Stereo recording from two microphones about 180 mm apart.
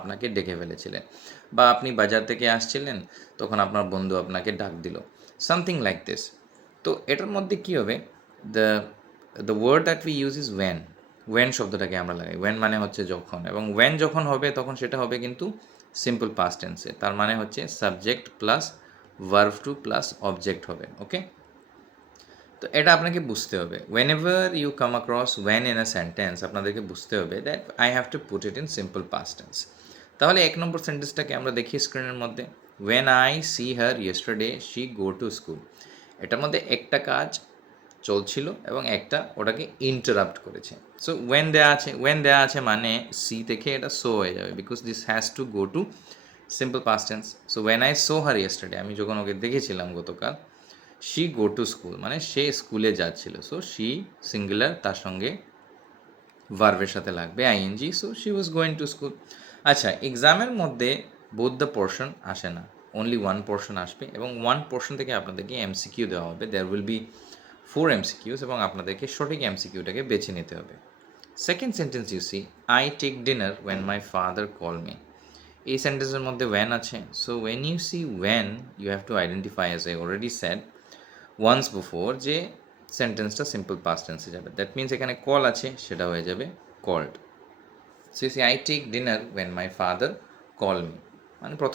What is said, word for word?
আপনাকে ডেকে ফেলেছিলেন, বা আপনি বাজার থেকে আসছিলেন তখন আপনার বন্ধু আপনাকে ডাক দিল, সামথিং লাইক দিস। তো এটার মধ্যে কী হবে, the the word that we use is when. When শব্দটাকে আমরা লাগাই, ওয়েন মানে হচ্ছে যখন, এবং ওয়েন যখন হবে তখন সেটা হবে কিন্তু সিম্পল পাস্ট টেন্সে। তার মানে হচ্ছে subject plus verb two plus object হবে। ওকে, তো এটা আপনাকে বুঝতে হবে। When ever you come across when in a sentence, আপনাদেরকে বুঝতে হবে that I have to put it in simple past tense. তাহলে এক নম্বর সেন্টেন্সটাকে আমরা দেখি স্ক্রিনের মধ্যে। When I C her yesterday she go to school. এটার মধ্যে একটা কাজ চলছিল এবং একটা ওটাকে ইন্টারাপ্ট করেছে। সো ওয়েন দেয়া আছে, ওয়েন দেয়া আছে মানে সি থেকে এটা সো হয়ে যাবে, because this has to go to simple past tense. So when I so her yesterday, আমি যখন ওকে দেখেছিলাম গতকাল, শি গো টু স্কুল মানে সে স্কুলে যাচ্ছিল। সো শি সিঙ্গুলার, তার সঙ্গে ভার্বের সাথে লাগবে ING, so she was going to school. আচ্ছা, এক্সামের মধ্যে বোথ দ্য পোর্শন আসে না, অনলি ওয়ান পোর্শন আসবে, এবং ওয়ান পোর্শন থেকে আপনাদেরকে এমসিকিউ দেওয়া হবে। There will be four MCQs, এবং আপনাদেরকে সঠিক এমসিকিউটাকে বেছে নিতে হবে। Second sentence you C, I take dinner when my father call me. এই সেন্টেন্সের মধ্যে ওয়েন আছে। So when you C when, you have to identify, as I already shed once before, যে সেন্টেন্সটা সিম্পল পাস্ট টেন্সে যাবে। দ্যাট মিনস এখানে call আছে, সেটা হয়ে যাবে called. So you C I take dinner when my father call me, মানে প্রথম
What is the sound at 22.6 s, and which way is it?
Speech, 10° left (ahead or behind).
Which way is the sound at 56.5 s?
10° left (ahead or behind).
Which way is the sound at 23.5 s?
10° left (ahead or behind).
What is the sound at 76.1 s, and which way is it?
A man's voice, 5° left (ahead or behind).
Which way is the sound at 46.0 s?
10° left (ahead or behind).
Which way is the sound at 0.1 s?
10° left (ahead or behind).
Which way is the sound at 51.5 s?
10° left (ahead or behind).